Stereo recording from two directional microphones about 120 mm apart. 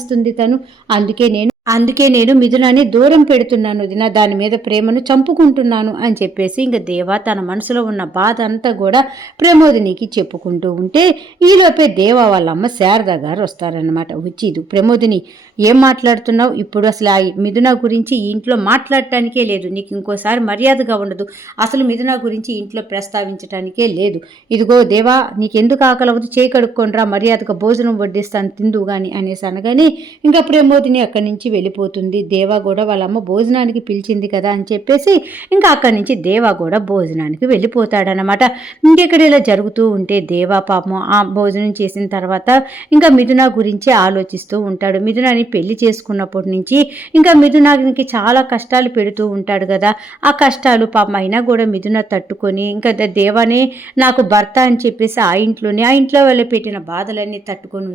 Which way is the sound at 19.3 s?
15° right (ahead or behind).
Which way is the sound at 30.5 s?
55° right (ahead or behind).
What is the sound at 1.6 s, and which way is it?
Speech, 25° right (ahead or behind).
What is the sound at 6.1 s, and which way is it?
Speech, 15° right (ahead or behind).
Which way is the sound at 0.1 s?
55° right (ahead or behind).